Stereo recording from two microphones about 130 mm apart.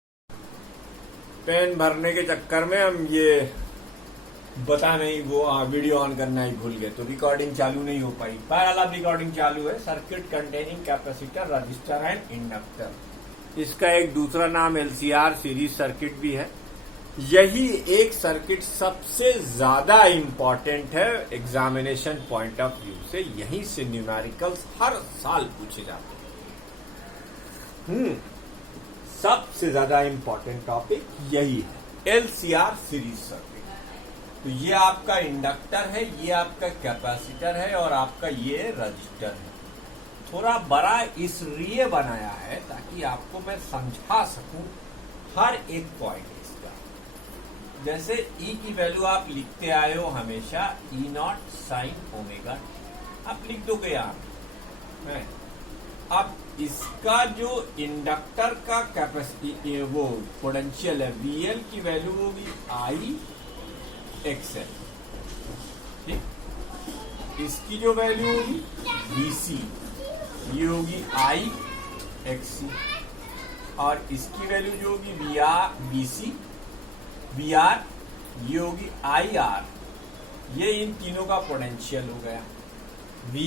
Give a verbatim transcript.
Pen भरने के चक्कर में हम ये बता नहीं वो वीडियो ऑन करना ही भूल गए, तो रिकॉर्डिंग चालू नहीं हो पाई। पैरेलल रिकॉर्डिंग चालू है। Circuit containing capacitor, register and inductor. इसका एक दूसरा नाम एलसीआर सीरीज सर्किट भी है। यही एक सर्किट सबसे ज्यादा इंपॉर्टेंट है एग्जामिनेशन पॉइंट ऑफ व्यू से। यहीं से न्यूमेरिकल्स हर साल पूछे जाते हैं। हम्म सबसे ज्यादा इंपॉर्टेंट टॉपिक यही है, एलसीआर सीरीज सर्किट। तो ये आपका इंडक्टर है, ये आपका कैपेसिटर है और आपका ये रजिस्टर है। थोड़ा बड़ा इसलिए बनाया है ताकि आपको मैं समझा सकूं हर एक पॉइंट इसका। जैसे ई की वैल्यू आप लिखते आए हो हमेशा ई नॉट साइन ओमेगा, आप लिख दोगे आप। अब इसका जो इंडक्टर का कैपेसिटी वो पोटेंशियल है, वीएल की वैल्यू होगी आई एक्सएल, ठीक। इसकी जो वैल्यू होगी वीसी, ये होगी आई एक्ससी, और इसकी वैल्यू जो होगी we are VC we are, ये होगी आई आर। ये इन तीनों का पोटेंशियल हो गया।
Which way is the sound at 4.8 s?
65° left (ahead or behind).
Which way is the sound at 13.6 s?
15° right (ahead or behind).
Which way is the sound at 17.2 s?
10° left (ahead or behind).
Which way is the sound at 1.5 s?
30° left (ahead or behind).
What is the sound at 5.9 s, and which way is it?
A man's voice, 50° left (ahead or behind).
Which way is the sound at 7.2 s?
30° left (ahead or behind).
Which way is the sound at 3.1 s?
35° left (ahead or behind).